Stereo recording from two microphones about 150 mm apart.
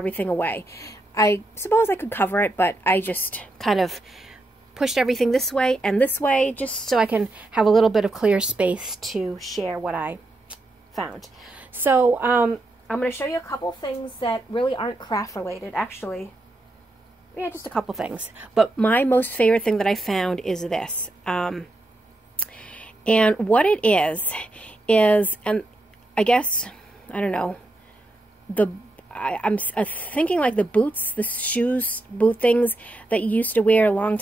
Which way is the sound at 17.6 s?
5° left (ahead or behind).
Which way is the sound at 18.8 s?
10° left (ahead or behind).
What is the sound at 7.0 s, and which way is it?
Speech, 10° right (ahead or behind).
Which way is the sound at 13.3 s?
25° left (ahead or behind).